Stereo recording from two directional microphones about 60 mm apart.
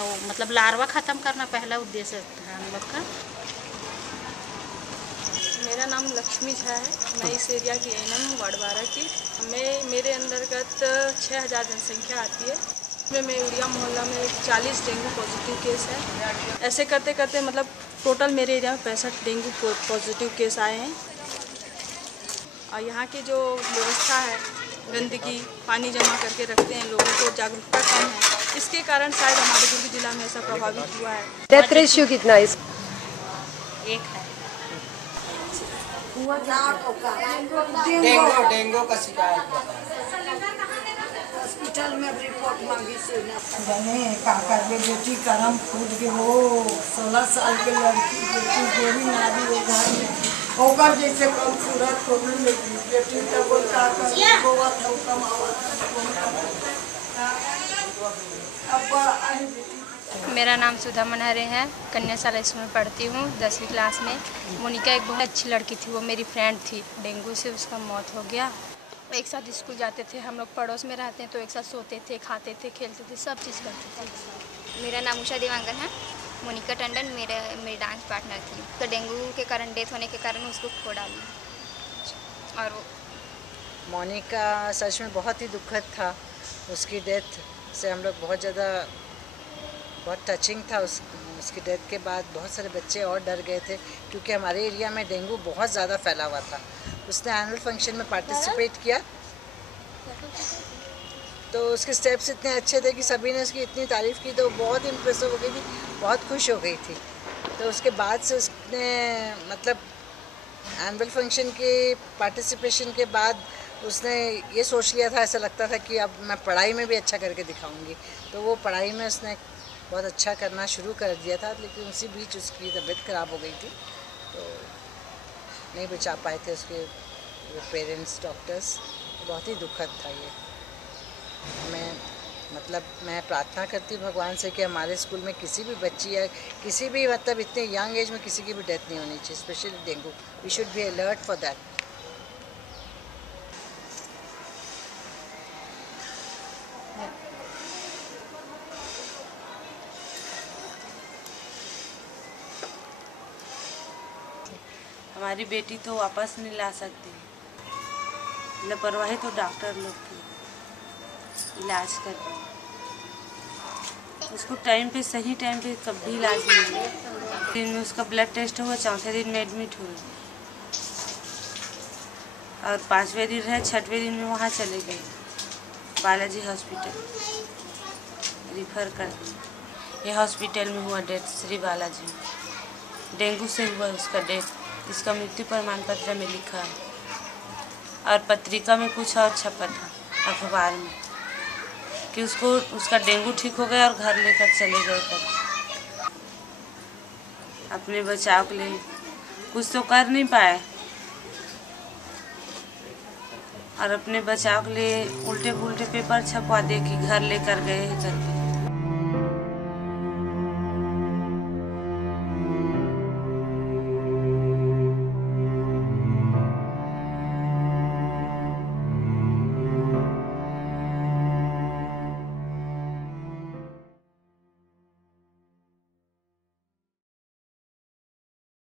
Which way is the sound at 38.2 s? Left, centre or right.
Centre.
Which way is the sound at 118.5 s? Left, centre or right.
Centre.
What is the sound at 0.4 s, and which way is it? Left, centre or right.
Speech, centre.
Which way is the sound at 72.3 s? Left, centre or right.
Centre.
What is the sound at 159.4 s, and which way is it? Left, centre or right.
Speech, centre.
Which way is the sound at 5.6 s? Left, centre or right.
Centre.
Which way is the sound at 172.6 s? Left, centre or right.
Centre.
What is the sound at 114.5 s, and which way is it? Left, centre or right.
Speech, centre.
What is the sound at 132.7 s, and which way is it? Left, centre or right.
Speech, centre.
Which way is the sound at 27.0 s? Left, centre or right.
Centre.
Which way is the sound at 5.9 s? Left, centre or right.
Centre.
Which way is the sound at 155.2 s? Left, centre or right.
Centre.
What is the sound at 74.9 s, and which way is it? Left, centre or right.
A woman's voice, centre.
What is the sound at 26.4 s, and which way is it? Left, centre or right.
Speech, centre.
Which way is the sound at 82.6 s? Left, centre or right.
Centre.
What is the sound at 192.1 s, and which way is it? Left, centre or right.
A woman's voice, centre.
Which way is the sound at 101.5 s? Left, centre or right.
Centre.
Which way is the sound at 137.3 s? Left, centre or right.
Centre.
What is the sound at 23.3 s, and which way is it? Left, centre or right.
Speech, centre.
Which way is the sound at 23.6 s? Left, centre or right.
Centre.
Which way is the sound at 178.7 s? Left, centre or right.
Centre.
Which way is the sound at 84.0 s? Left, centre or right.
Centre.